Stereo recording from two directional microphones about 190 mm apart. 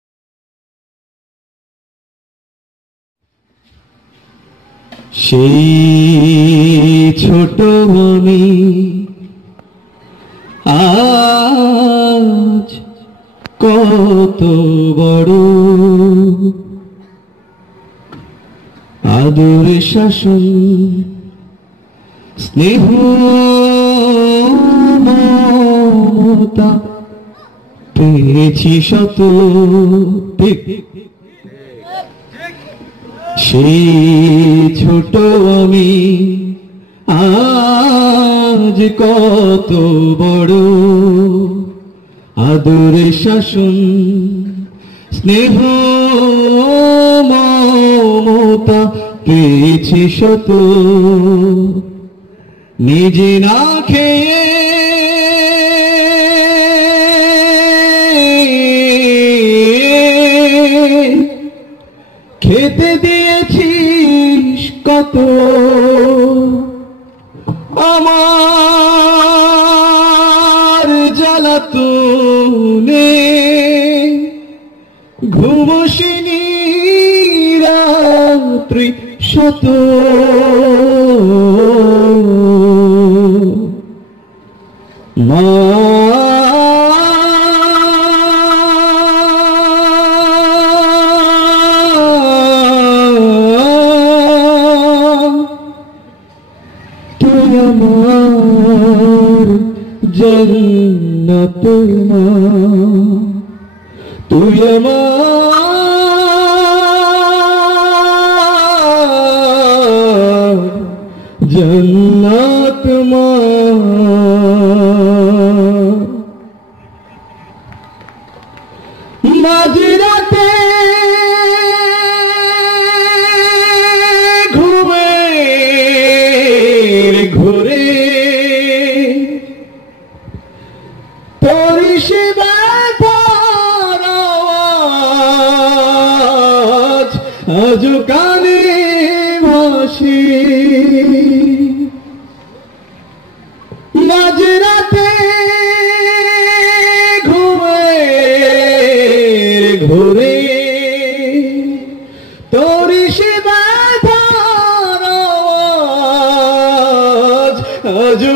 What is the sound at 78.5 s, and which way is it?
Mantra, 40° left (ahead or behind).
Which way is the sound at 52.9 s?
45° left (ahead or behind).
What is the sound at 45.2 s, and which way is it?
Music, 45° left (ahead or behind).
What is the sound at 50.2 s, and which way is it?
Music, 40° left (ahead or behind).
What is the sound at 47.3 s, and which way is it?
Mantra, 45° left (ahead or behind).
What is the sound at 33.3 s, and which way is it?
Mantra, 45° left (ahead or behind).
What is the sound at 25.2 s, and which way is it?
Music, 40° left (ahead or behind).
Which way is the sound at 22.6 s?
40° left (ahead or behind).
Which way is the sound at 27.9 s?
40° left (ahead or behind).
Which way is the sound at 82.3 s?
25° left (ahead or behind).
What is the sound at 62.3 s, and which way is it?
Music, 40° left (ahead or behind).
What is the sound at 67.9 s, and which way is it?
Music, 45° left (ahead or behind).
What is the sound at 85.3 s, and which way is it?
Music, 40° left (ahead or behind).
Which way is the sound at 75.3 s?
45° left (ahead or behind).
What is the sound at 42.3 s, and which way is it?
Mantra, 40° left (ahead or behind).